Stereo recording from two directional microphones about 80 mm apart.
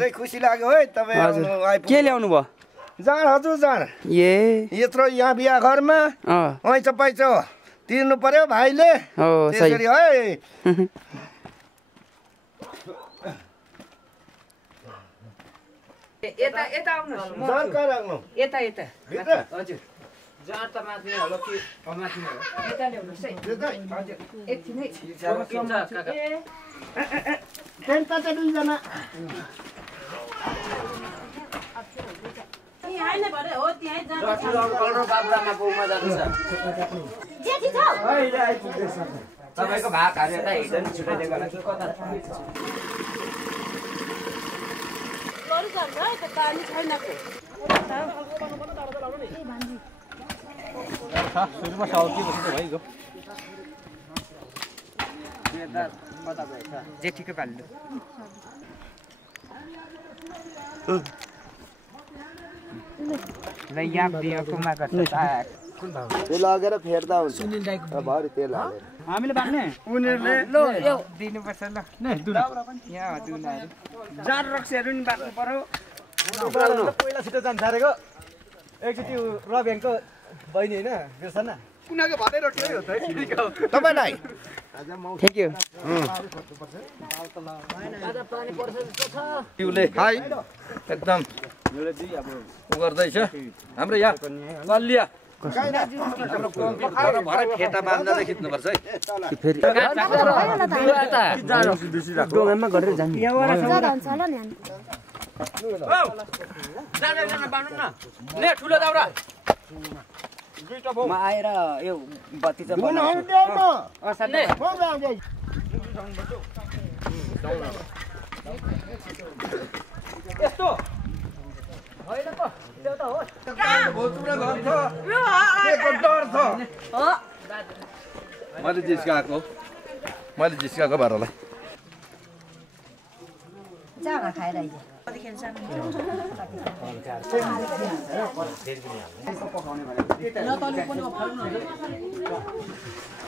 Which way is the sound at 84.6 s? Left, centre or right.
Left.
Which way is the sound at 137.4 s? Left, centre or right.
Left.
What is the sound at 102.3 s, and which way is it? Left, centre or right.
Speech, right.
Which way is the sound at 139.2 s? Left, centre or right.
Centre.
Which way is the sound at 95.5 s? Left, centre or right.
Left.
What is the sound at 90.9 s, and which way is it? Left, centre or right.
Speech, centre.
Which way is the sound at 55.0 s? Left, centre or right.
Right.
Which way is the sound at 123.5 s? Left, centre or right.
Centre.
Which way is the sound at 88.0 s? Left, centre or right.
Right.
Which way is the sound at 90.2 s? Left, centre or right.
Left.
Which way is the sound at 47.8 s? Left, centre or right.
Left.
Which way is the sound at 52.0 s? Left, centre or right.
Left.